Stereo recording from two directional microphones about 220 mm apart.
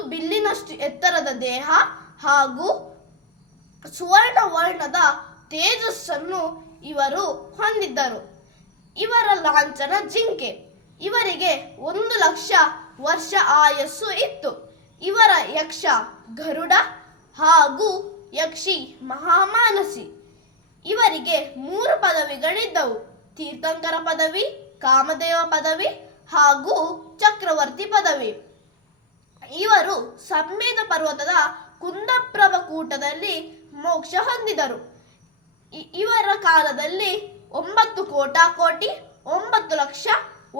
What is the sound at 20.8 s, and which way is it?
A woman's voice, 15° right (ahead or behind).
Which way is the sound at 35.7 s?
15° right (ahead or behind).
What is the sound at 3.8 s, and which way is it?
A woman's voice, 15° right (ahead or behind).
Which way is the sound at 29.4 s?
15° right (ahead or behind).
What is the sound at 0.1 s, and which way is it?
A woman's voice, 15° right (ahead or behind).